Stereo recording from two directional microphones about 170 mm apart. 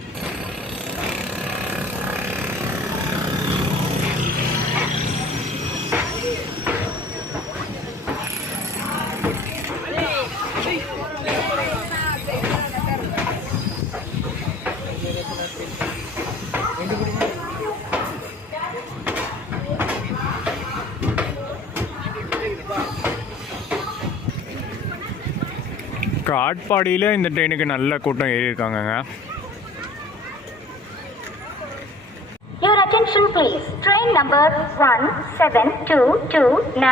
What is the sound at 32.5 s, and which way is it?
A woman's voice, 25° left (ahead or behind).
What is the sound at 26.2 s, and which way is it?
Speech, 10° left (ahead or behind).